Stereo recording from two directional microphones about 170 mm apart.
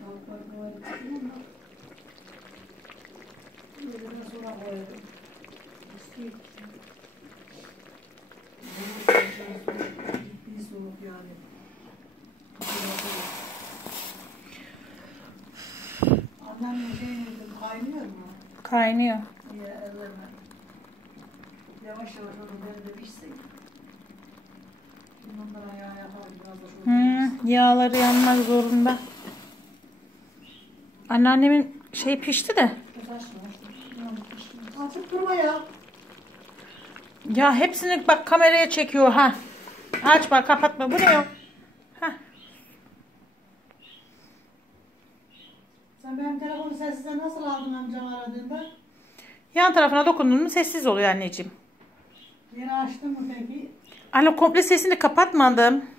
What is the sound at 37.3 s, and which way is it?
Speech, 5° left (ahead or behind).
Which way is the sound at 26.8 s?
15° left (ahead or behind).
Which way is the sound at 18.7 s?
20° left (ahead or behind).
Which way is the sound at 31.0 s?
15° left (ahead or behind).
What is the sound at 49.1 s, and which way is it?
A woman's voice, 10° left (ahead or behind).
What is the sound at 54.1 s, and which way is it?
Speech, 10° left (ahead or behind).